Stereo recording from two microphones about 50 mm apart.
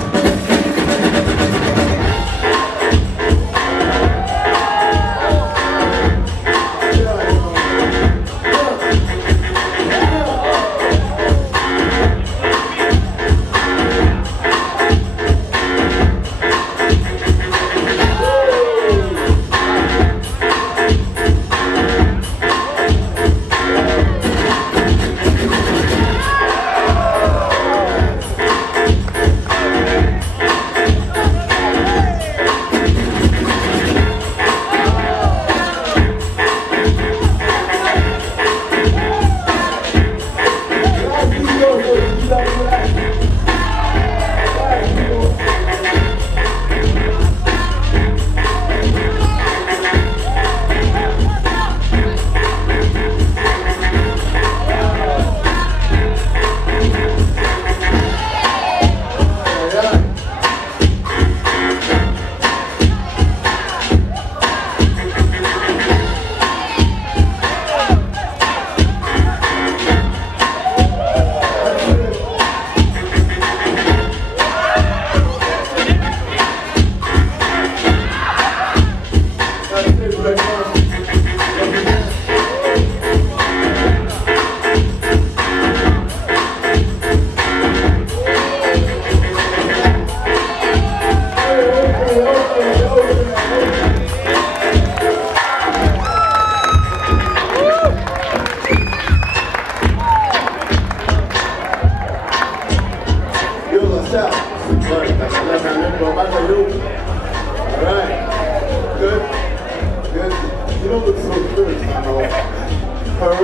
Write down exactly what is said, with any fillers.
Alright. Good. Good. You don't look so good, I know. Alright.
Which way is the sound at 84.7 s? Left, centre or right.
Right.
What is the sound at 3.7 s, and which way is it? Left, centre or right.
Music, right.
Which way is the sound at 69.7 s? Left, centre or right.
Right.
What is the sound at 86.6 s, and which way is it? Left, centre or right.
Music, right.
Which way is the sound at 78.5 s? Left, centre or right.
Centre.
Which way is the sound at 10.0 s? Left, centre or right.
Right.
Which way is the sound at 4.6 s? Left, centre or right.
Left.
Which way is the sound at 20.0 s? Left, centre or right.
Right.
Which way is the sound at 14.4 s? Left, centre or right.
Right.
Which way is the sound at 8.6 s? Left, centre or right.
Left.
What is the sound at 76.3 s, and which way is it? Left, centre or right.
Music, right.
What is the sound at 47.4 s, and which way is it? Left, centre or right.
Music, right.